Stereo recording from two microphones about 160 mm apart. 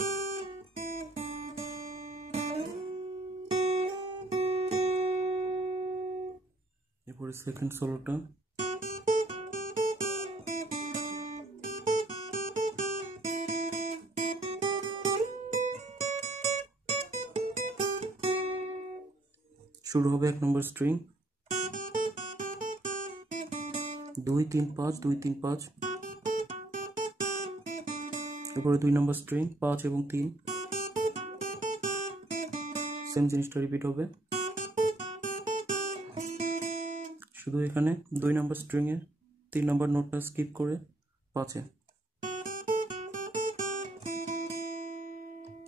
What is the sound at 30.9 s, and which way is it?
Guitar, 50° right (ahead or behind).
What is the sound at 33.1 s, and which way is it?
Speech, 20° right (ahead or behind).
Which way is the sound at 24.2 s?
20° right (ahead or behind).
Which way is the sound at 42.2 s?
55° right (ahead or behind).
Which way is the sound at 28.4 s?
20° right (ahead or behind).